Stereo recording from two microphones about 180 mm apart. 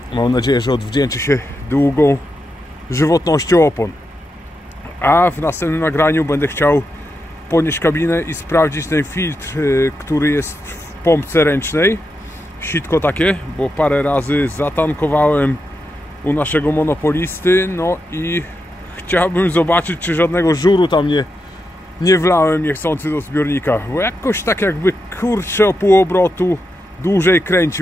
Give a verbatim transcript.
Mam nadzieję, że odwdzięczy się długą żywotnością opon. A w następnym nagraniu będę chciał podnieść kabinę i sprawdzić ten filtr, który jest w pompce ręcznej. Sitko takie, bo parę razy zatankowałem u naszego monopolisty. No i chciałbym zobaczyć, czy żadnego żuru tam nie, nie wlałem niechcący do zbiornika. Bo jakoś tak jakby, kurczę, o pół obrotu dłużej kręcił.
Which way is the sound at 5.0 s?
10° left (ahead or behind).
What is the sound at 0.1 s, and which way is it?
A man's voice, 25° left (ahead or behind).